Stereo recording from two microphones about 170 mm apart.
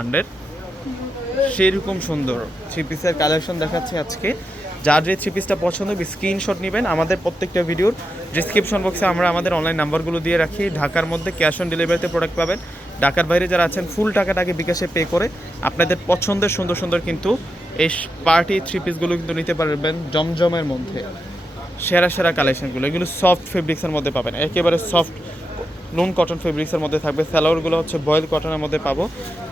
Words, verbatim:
ব্র্যান্ডের সেরকম সুন্দর থ্রি পিসের কালেকশন দেখাচ্ছি আজকে। যার যে থ্রি পিসটা পছন্দ স্ক্রিনশট নেবেন। আমাদের প্রত্যেকটা ভিডিওর ডিসক্রিপশন বক্সে আমরা আমাদের অনলাইন নাম্বারগুলো দিয়ে রাখি। ঢাকার মধ্যে ক্যাশ অন ডেলিভারিতে প্রোডাক্ট পাবেন। ঢাকার বাইরে যারা আছেন ফুল টাকাটাকে বিকাশে পে করে আপনাদের পছন্দের সুন্দর সুন্দর কিন্তু এই পার্টি থ্রি পিসগুলো কিন্তু নিতে পারবেন জমজমের মধ্যে। সেরা সেরা কালেকশনগুলো এগুলো সফট ফেব্রিক্সের মধ্যে পাবেন, একেবারে সফট নুন কটন ফেব্রিক্সের মধ্যে থাকবে। স্যালোয়ারগুলো হচ্ছে বয়েল কটনের মধ্যে পাবো।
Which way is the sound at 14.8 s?
20° left (ahead or behind).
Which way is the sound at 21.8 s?
10° left (ahead or behind).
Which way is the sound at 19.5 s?
20° left (ahead or behind).